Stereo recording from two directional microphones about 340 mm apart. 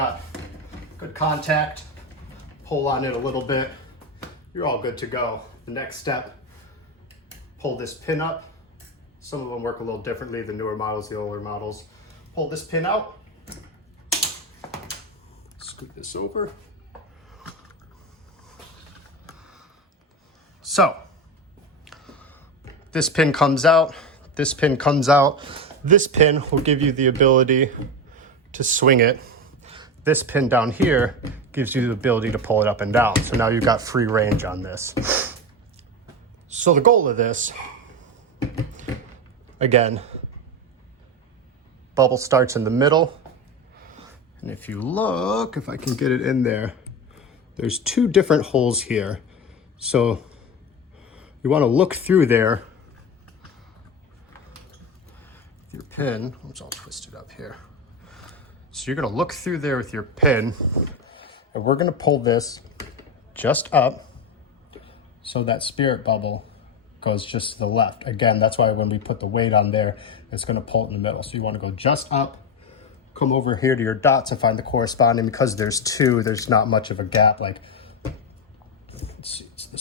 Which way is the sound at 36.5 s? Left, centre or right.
Right.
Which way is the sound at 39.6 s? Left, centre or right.
Centre.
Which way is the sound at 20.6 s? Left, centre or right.
Centre.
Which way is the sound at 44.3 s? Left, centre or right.
Centre.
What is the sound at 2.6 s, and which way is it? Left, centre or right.
Speech, centre.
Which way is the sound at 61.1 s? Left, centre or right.
Centre.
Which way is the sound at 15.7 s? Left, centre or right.
Left.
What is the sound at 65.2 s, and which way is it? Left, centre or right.
Speech, centre.